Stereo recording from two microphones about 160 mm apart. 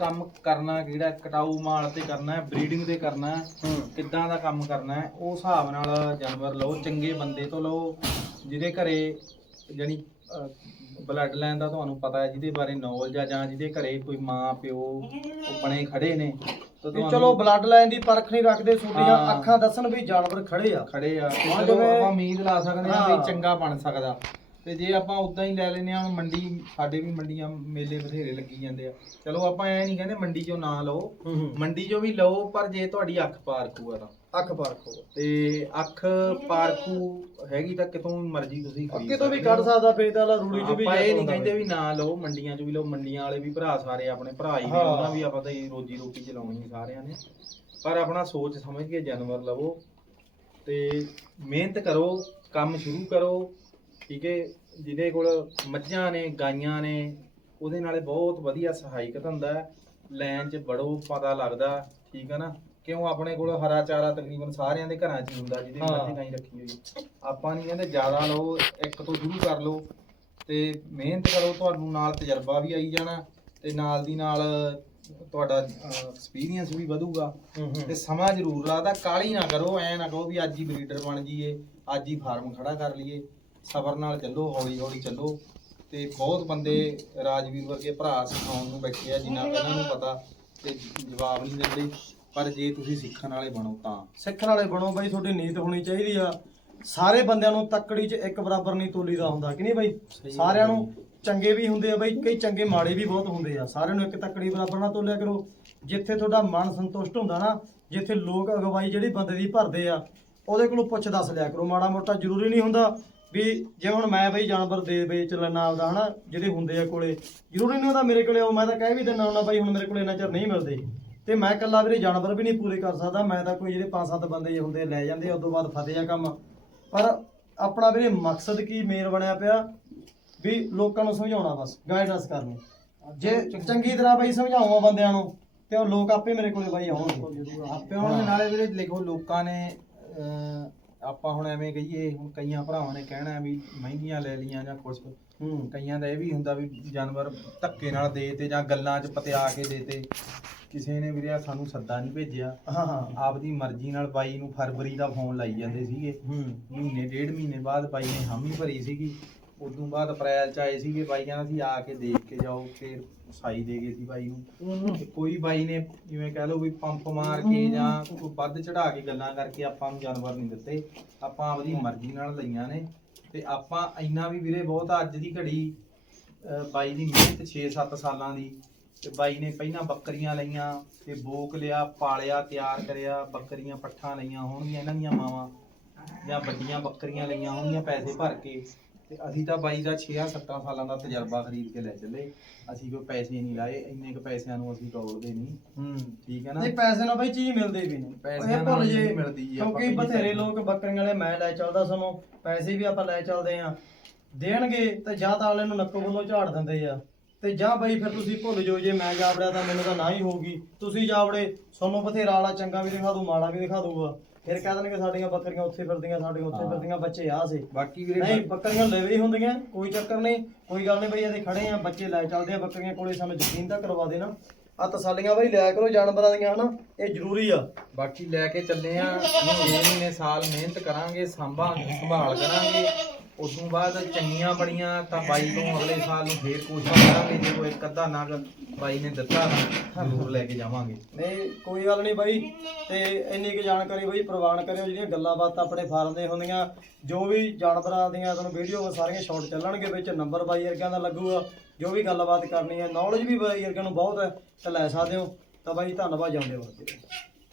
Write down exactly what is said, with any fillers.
ਕੰਮ ਕਰਨਾ ਕਿਹੜਾ ਕਟਾਊ ਮਾਲ ਤੇ ਕਰਨਾ ਹੈ, ਬਰੀਡਿੰਗ ਤੇ ਕਰਨਾ ਹੈ, ਕਿੱਦਾਂ ਦਾ ਕੰਮ ਕਰਨਾ ਹੈ, ਉਹ ਹਿਸਾਬ ਨਾਲ ਜਾਨਵਰ ਲਓ। ਚੰਗੇ ਬੰਦੇ ਤੋਂ ਲਓ ਜਿਹਦੇ ਘਰੇ ਜਾਨੀ ਬਲੱਡ ਲਾਈਨ ਦਾ ਤੁਹਾਨੂੰ ਪਤਾ ਹੈ, ਜਿਹਦੇ ਬਾਰੇ ਨੌਲੇਜ ਆ, ਜਾਂ ਜਿਹਦੇ ਘਰੇ ਕੋਈ ਮਾਂ ਪਿਓ ਬਣੇ ਖੜੇ ਨੇ। ਚਲੋ ਬਲੱਡ ਲਾਈਨ ਦੀ ਪਰਖ ਨਹੀਂ ਰੱਖਦੇ, ਤੁਹਾਡੀਆਂ ਅੱਖਾਂ ਦੱਸਣ ਵੀ ਜਾਨਵਰ ਖੜੇ ਆ ਖੜੇ ਆ ਆਪਾਂ ਉਮੀਦ ਲਾ ਸਕਦੇ ਆ ਵੀ ਚੰਗਾ ਬਣ ਸਕਦਾ। ਤੇ ਜੇ ਆਪਾਂ ਉਦਾਂ ਹੀ ਲੈ ਲੈਨੇ ਆ, ਮੰਡੀ ਸਾਡੇ ਵੀ ਮੰਡੀਆਂ ਮੇਲੇ ਬਥੇਰੇ ਲੱਗੀ ਜਾਂਦੇ ਆ, ਚਲੋ ਆਪਾਂ ਐ ਨਹੀਂ ਕਹਿੰਦੇ ਮੰਡੀ ਚੋਂ ਨਾ ਲਓ, ਮੰਡੀ ਚੋਂ ਵੀ ਲਓ, ਪਰ ਜੇ ਤੁਹਾਡੀ ਅੱਖ ਪਾਰਖੂ ਆ ਤਾਂ ਅੱਖ ਪਾਰਖੂ ਤੇ ਅੱਖ ਪਾਰਖੂ ਹੈਗੀ ਤਾਂ ਕਿਤੋਂ ਮਰਜ਼ੀ ਤੁਸੀਂ ਕਿਤੋਂ ਵੀ ਕੱਢ ਸਕਦਾ ਫੇਰ ਵਾਲਾ ਰੂੜੀ ਚ ਵੀ। ਇਹ ਨਹੀਂ ਕਹਿੰਦੇ ਵੀ ਨਾ ਲਓ, ਮੰਡੀਆਂ ਚ ਵੀ ਲਓ, ਮੰਡੀਆਂ ਵਾਲੇ ਵੀ ਭਰਾ ਸਾਰੇ ਆਪਣੇ ਭਰਾ ਹੀ ਨੇ, ਉਹਨਾਂ ਵੀ ਆਪਾਂ ਤਾਂ ਰੋਜੀ ਰੋਟੀ ਚਲਾਉਣੀ ਸਾਰਿਆਂ ਨੇ, ਪਰ ਆਪਣਾ ਸੋਚ ਸਮਝ ਕੇ ਜਾਨਵਰ ਲਵੋ ਤੇ ਮਿਹਨਤ ਕਰੋ, ਕੰਮ ਸ਼ੁਰੂ ਕਰੋ। ਠੀਕ ਹੈ, ਜਿਹਦੇ ਕੋਲ ਮੱਝਾਂ ਨੇ ਗਾਈਆਂ ਨੇ ਉਹਦੇ ਨਾਲੇ ਬਹੁਤ ਵਧੀਆ ਸਹਾਇਕ ਧੰਦਾ ਹੈ, ਲੈਣ 'ਚ ਬੜੋ ਪਤਾ ਲੱਗਦਾ। ਠੀਕ ਹੈ ਨਾ, ਕਿਉਂ ਆਪਣੇ ਕੋਲ ਹਰਾ ਚਾਰਾ ਤਕਰੀਬਨ ਸਾਰਿਆਂ ਦੇ ਘਰਾਂ 'ਚ ਹੀ ਹੁੰਦਾ, ਜਿਹਦੇ ਮੱਝ ਗਾਈ ਰੱਖੀ ਹੋਈ। ਆਪਾਂ ਨਹੀਂ ਕਹਿੰਦੇ ਜ਼ਿਆਦਾ ਲਓ, ਇੱਕ ਤੋਂ ਸ਼ੁਰੂ ਕਰ ਲਓ ਤੇ ਮਿਹਨਤ ਕਰੋ, ਤੁਹਾਨੂੰ ਨਾਲ ਤਜਰਬਾ ਵੀ ਆਈ ਜਾਣਾ ਤੇ ਨਾਲ ਦੀ ਨਾਲ ਤੁਹਾਡਾ ਐਕਸਪੀਰੀਅੰਸ ਵੀ ਵਧੂਗਾ। ਤੇ ਸਮਾਂ ਜ਼ਰੂਰ ਲੱਗਦਾ, ਕਾਹਲੀ ਨਾ ਕਰੋ, ਐ ਨਾ ਕਹੋ ਵੀ ਅੱਜ ਹੀ ਬਰੀਡਰ ਬਣ ਜਾਈਏ, ਅੱਜ ਹੀ ਫਾਰਮ ਖੜਾ ਕਰ ਲਈਏ। ਸਬਰ ਨਾਲ ਚੱਲੋ, ਹੌਲੀ ਹੌਲੀ ਚੱਲੋ। ਤੇ ਬਹੁਤ ਬੰਦੇ ਰਾਜਵੀਰ ਵਰਗੇ ਭਰਾ ਸਿਖਾਉਣ ਨੂੰ ਬੈਠੇ ਆ, ਜਿਨ੍ਹਾਂ ਇਹਨਾਂ ਨੂੰ ਪਤਾ ਤੇ ਜਵਾਬ ਨਹੀਂ ਦਿੰਦੇ, ਪਰ ਜੇ ਤੁਸੀਂ ਸਿੱਖਣ ਵਾਲੇ ਬਣੋ ਤਾਂ ਸਿੱਖਣ ਵਾਲੇ ਬਣੋ ਬਾਈ, ਤੁਹਾਡੀ ਨੀਤ ਹੋਣੀ ਚਾਹੀਦੀ ਆ। ਸਾਰੇ ਬੰਦਿਆਂ ਨੂੰ ਤੱਕੜੀ 'ਚ ਇੱਕ ਬਰਾਬਰ ਨਹੀਂ ਤੋਲੀਦਾ ਹੁੰਦਾ ਕਿ ਨਹੀਂ ਬਾਈ, ਸਾਰਿਆਂ ਨੂੰ ਚੰਗੇ ਵੀ ਹੁੰਦੇ ਆ ਬਾਈ, ਕਈ ਚੰਗੇ ਮਾੜੇ ਵੀ ਬਹੁਤ ਹੁੰਦੇ ਆ, ਸਾਰਿਆਂ ਨੂੰ ਇੱਕ ਤੱਕੜੀ ਬਰਾਬਰ ਨਾ ਤੋਲਿਆ ਕਰੋ। ਜਿੱਥੇ ਤੁਹਾਡਾ ਮਨ ਸੰਤੁਸ਼ਟ ਹੁੰਦਾ ਨਾ, ਜਿੱਥੇ ਲੋਕ ਅਗਵਾਈ ਜਿਹੜੀ ਬੰਦੇ ਦੀ ਭਰਦੇ ਆ, ਉਹਦੇ ਕੋਲੋਂ ਪੁੱਛ ਦੱਸ ਲਿਆ ਕਰੋ। ਮਾੜਾ ਮੋਟਾ ਜ਼ਰੂਰੀ ਨਹੀਂ ਹੁੰਦਾ ਵੀ ਜਿਵੇਂ ਹੁਣ ਮੈਂ ਬਈ ਜਾਨਵਰ ਦੇ ਵੇਚ ਲੈਣਾ ਆਪਦਾ ਹਨਾ, ਜਿਹੜੇ ਹੁੰਦੇ ਆ ਕੋਲੇ, ਜ਼ਰੂਰੀ ਨਹੀਂ ਹੁੰਦਾ ਮੇਰੇ ਕੋਲੇ ਆਓ। ਮੈਂ ਤਾਂ ਕਹਿ ਵੀ ਦਿੰਦਾ ਹੁੰਦਾ ਬਾਈ ਹੁਣ ਮੇਰੇ ਕੋਲ ਇੰਨਾ ਚਿਰ ਨਹੀਂ ਮਿਲਦੇ, ਤੇ ਮੈਂ ਇਕੱਲਾ ਵੀਰੇ ਜਾਨਵਰ ਵੀ ਨਹੀਂ ਪੂਰੇ ਕਰ ਸਕਦਾ, ਮੈਂ ਤਾਂ ਕੋਈ ਜਿਹੜੇ ਪੰਜ ਸੱਤ ਬੰਦੇ ਹੁੰਦੇ ਲੈ ਜਾਂਦੇ ਆ, ਉਦੋਂ ਬਾਅਦ ਫਤਿਹ ਆ ਕੰਮ। ਪਰ ਆਪਣਾ ਵੀਰੇ ਮਕਸਦ ਕੀ ਮੇਨ ਬਣਿਆ ਪਿਆ ਵੀ ਲੋਕਾਂ ਨੂੰ ਸਮਝਾਉਣਾ, ਬਸ ਗਾਈਡੈਂਸ ਕਰਨੀ। ਜੇ ਚੰਗੀ ਤਰ੍ਹਾਂ ਬਾਈ ਸਮਝਾਉਣਾ ਬੰਦਿਆਂ ਨੂੰ ਤੇ ਉਹ ਲੋਕ ਆਪੇ ਮੇਰੇ ਕੋਲੇ ਬਾਈ ਆਉਣਗੇ, ਆਪੇ ਆਉਣਗੇ। ਨਾਲੇ ਵੀਰੇ ਲਿਖੋ, ਲੋਕਾਂ ਨੇ ਆਪਾਂ ਹੁਣ ਐਵੇਂ ਕਹੀਏ, ਹੁਣ ਕਈਆਂ ਭਰਾਵਾਂ ਨੇ ਕਹਿਣਾ ਵੀ ਮਹਿੰਗੀਆਂ ਲੈ ਲਈਆਂ ਜਾਂ ਕੁਛ, ਕਈਆਂ ਦਾ ਇਹ ਵੀ ਹੁੰਦਾ ਵੀ ਜਾਨਵਰ ਧੱਕੇ ਨਾਲ ਦੇ ਤੇ ਜਾਂ ਗੱਲਾਂ 'ਚ ਪਤਿਆ ਕੇ ਦੇ ਤੇ। ਕਿਸੇ ਨੇ ਵੀਰੇ ਸਾਨੂੰ ਸੱਦਾ ਨਹੀਂ ਭੇਜਿਆ, ਆਪਦੀ ਮਰਜ਼ੀ ਨਾਲ ਬਾਈ ਨੂੰ ਫਰਵਰੀ ਦਾ ਫੋਨ ਲਾਈ ਜਾਂਦੇ ਸੀਗੇ, ਮਹੀਨੇ ਡੇਢ ਮਹੀਨੇ ਬਾਅਦ ਬਾਈ ਨੇ ਹਾਮੀ ਭਰੀ ਸੀਗੀ। ਉਦੋਂ ਬਾਅਦ ਅਪ੍ਰੈਲ 'ਚ ਆਏ ਸੀਗੇ, ਬਾਈ ਕਹਿੰਦਾ ਸੀ ਆ ਕੇ ਦੇਖ ਕੇ ਜਾਓ, ਫਿਰ ਸਾਈ ਦੇ ਗਏ ਸੀ ਬਾਈ ਨੂੰ। ਕੋਈ ਬਾਈ ਨੇ ਜਿਵੇਂ ਕਹਿ ਲਓ ਵੀ ਪੰਪ ਮਾਰ ਕੇ ਜਾਂ ਕੋਈ ਵੱਧ ਚੜਾ ਕੇ ਗੱਲਾਂ ਕਰਕੇ ਆਪਾਂ ਨੂੰ ਜਾਨਵਰ ਨਹੀਂ ਦਿੱਤੇ, ਆਪਾਂ ਆਪਦੀ ਮਰਜ਼ੀ ਨਾਲ ਲਈਆਂ ਨੇ। ਤੇ ਆਪਾਂ ਇੰਨਾ ਵੀ ਵੀਰੇ ਬਹੁਤ ਅੱਜ ਦੀ ਘੜੀ ਬਾਈ ਦੀ ਮਿਹਨਤ ਛੇ ਸੱਤ ਸਾਲਾਂ ਦੀ, ਤੇ ਬਾਈ ਨੇ ਪਹਿਲਾਂ ਬੱਕਰੀਆਂ ਲਈਆਂ ਤੇ ਬੋਕ ਲਿਆ, ਪਾਲਿਆ, ਤਿਆਰ ਕਰਿਆ, ਬੱਕਰੀਆਂ ਪੱਠਾਂ ਲਈਆਂ ਹੋਣਗੀਆਂ ਇਹਨਾਂ ਦੀਆਂ ਮਾਵਾਂ, ਜਾਂ ਵੱਡੀਆਂ ਬੱਕਰੀਆਂ ਲਈਆਂ ਹੋਣਗੀਆਂ ਪੈਸੇ ਭਰ ਕੇ। ਤੇ ਅਸੀਂ ਤਾਂ ਬਾਈ ਦਾ ਛੇ ਸੱਤਾਂ ਸਾਲਾਂ ਦਾ ਤਜਰਬਾ ਖਰੀਦ ਕੇ ਲੈ ਚੱਲੇ, ਅਸੀਂ ਕੋਈ ਪੈਸੇ ਨਹੀਂ ਲਾਏ, ਇੰਨੇ ਕੁ ਪੈਸਿਆਂ ਨੂੰ ਅਸੀਂ ਤੋੜਦੇ ਨਹੀਂ। ਠੀਕ ਹੈ ਨਾ, ਨਹੀਂ ਪੈਸੇ ਨਾਲ ਬਾਈ ਚੀਜ਼ ਮਿਲਦੇ ਵੀ ਨਹੀਂ, ਪੈਸਿਆਂ ਨਾਲ ਨਹੀਂ ਮਿਲਦੀ, ਕਿਉਂਕਿ ਬਥੇਰੇ ਲੋਕ ਬੱਕਰੀਆਂ ਵਾਲੇ ਮੈਂ ਲੈ ਚੱਲਦਾ, ਸਾਨੂੰ ਪੈਸੇ ਵੀ ਆਪਾਂ ਲੈ ਚੱਲਦੇ ਆ ਦੇਣਗੇ, ਤੇ ਜਾਂ ਤਾਂ ਵਾਲੇ ਨੂੰ ਨੱਕੋ ਵੱਲੋਂ ਝਾੜ ਦਿੰਦੇ ਆ, ਤੇ ਜਾਂ ਬਾਈ ਫਿਰ ਤੁਸੀਂ ਭੁੱਲ ਜਾਓ, ਜੇ ਮੈਂ ਜਾਵੜਿਆ ਤਾਂ ਮੈਨੂੰ ਤਾਂ ਨਾ ਹੀ ਹੋਊਗੀ, ਤੁਸੀਂ ਜਾਵੜੇ ਤੁਹਾਨੂੰ ਬਥੇਰਾ ਵਾਲਾ ਚੰਗਾ ਵੀ ਦਿਖਾ ਦੂ, ਮਾੜਾ ਵੀ ਦਿਖਾ ਦੂਗਾ, ਫਿਰ ਕਹਿ ਦੇਣਗੇ ਸਾਡੀਆਂ ਬੱਕਰੀਆਂ ਉੱਥੇ ਫਿਰਦੀਆਂ, ਸਾਡੀਆਂ ਉੱਥੇ ਫਿਰਦੀਆਂ, ਬੱਚੇ ਆ ਸੀ। ਬਾਕੀ ਵੀਰੇ ਨਹੀਂ, ਬੱਕਰੀਆਂ ਲੈਵੇ ਹੀ ਹੁੰਦੀਆਂ, ਕੋਈ ਚੱਕਰ ਨਹੀਂ, ਕੋਈ ਗੱਲ ਨਹੀਂ ਬਈ, ਇਹਦੇ ਖੜੇ ਆ ਬੱਚੇ ਲੈ ਚੱਲਦੇ ਆ ਬੱਕਰੀਆਂ ਕੋਲੇ, ਸਾਨੂੰ ਯਕੀਨ ਤਾਂ ਕਰਵਾ ਦੇ ਨਾ। ਆ ਤਸੱਲੀਆਂ ਬਈ ਲਿਆ ਕਰੋ ਜਾਨਵਰਾਂ ਦੀਆਂ ਹਨਾ, ਇਹ ਜ਼ਰੂਰੀ ਆ। ਬਾਕੀ ਲੈ ਕੇ ਚੱਲੇ ਆ, ਮਹੀਨੇ ਸਾਲ ਮਿਹਨਤ ਕਰਾਂਗੇ, ਸੰਭਾਲ ਸੰਭਾਲ ਕਰਾਂਗੇ, ਉਸ ਤੋਂ ਬਾਅਦ ਚੰਗੀਆਂ ਬੜੀਆਂ ਤਾਂ ਬਾਈ ਤੋਂ ਅਗਲੇ ਸਾਲ ਨੂੰ ਫੇਰ ਕੋਸ਼ਿਸ਼ ਕਰਾਂਗੇ, ਜੇ ਕੋਈ ਇੱਕ ਅੱਧਾ ਨਗ ਬਾਈ ਨੇ ਦਿੱਤਾ ਤਾਂ ਜ਼ਰੂਰ ਲੈ ਕੇ ਜਾਵਾਂਗੇ। ਨਹੀਂ ਕੋਈ ਗੱਲ ਨਹੀਂ ਬਾਈ, ਤੇ ਇੰਨੀ ਕੁ ਜਾਣਕਾਰੀ ਬਾਈ ਪ੍ਰਵਾਨ ਕਰਿਓ, ਜਿਹੜੀਆਂ ਗੱਲਾਂ ਬਾਤਾਂ ਆਪਣੇ ਫਾਰਮ ਦੇ ਹੁੰਦੀਆਂ, ਜੋ ਵੀ ਜਾਨਵਰਾਂ ਦੀਆਂ ਤੁਹਾਨੂੰ ਵੀਡੀਓ ਸਾਰੀਆਂ ਸ਼ਾਰਟ ਚੱਲਣਗੇ, ਵਿੱਚ ਨੰਬਰ ਬਾਈ ਵਰਗਿਆਂ ਦਾ ਲੱਗੂਗਾ, ਜੋ ਵੀ ਗੱਲਬਾਤ ਕਰਨੀ ਹੈ, ਨੌਲੇਜ ਵੀ ਬਾਈ ਵਰਗਿਆਂ ਨੂੰ ਬਹੁਤ ਹੈ ਤਾਂ ਲੈ ਸਕਦੇ ਹੋ। ਤਾਂ ਬਾਈ ਧੰਨਵਾਦ, ਜਾਂਦੇ ਹੋ।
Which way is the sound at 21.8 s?
15° left (ahead or behind).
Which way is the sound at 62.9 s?
Centre (ahead or behind).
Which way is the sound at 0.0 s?
5° left (ahead or behind).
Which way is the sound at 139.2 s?
5° right (ahead or behind).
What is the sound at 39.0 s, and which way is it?
Speech, 10° left (ahead or behind).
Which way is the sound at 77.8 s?
10° right (ahead or behind).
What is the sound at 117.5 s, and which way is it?
A man's voice, 20° left (ahead or behind).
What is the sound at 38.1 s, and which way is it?
Speech, 5° right (ahead or behind).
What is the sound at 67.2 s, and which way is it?
Speech, 10° right (ahead or behind).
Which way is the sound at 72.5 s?
5° right (ahead or behind).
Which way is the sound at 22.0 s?
5° right (ahead or behind).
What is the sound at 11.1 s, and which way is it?
A man's voice, centre (ahead or behind).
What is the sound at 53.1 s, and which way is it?
Speech, 5° right (ahead or behind).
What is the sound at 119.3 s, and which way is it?
A man's voice, 5° left (ahead or behind).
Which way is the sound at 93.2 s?
10° right (ahead or behind).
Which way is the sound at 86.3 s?
Centre (ahead or behind).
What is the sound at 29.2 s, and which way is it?
Speech, 5° right (ahead or behind).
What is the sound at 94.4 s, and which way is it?
Speech, 20° left (ahead or behind).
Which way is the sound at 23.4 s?
5° right (ahead or behind).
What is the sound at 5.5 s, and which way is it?
A man's voice, centre (ahead or behind).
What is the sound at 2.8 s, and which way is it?
A man's voice, 15° left (ahead or behind).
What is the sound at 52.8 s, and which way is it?
Speech, 20° left (ahead or behind).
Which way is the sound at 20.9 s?
5° right (ahead or behind).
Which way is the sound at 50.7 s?
5° right (ahead or behind).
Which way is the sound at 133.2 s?
15° left (ahead or behind).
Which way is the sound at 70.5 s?
Centre (ahead or behind).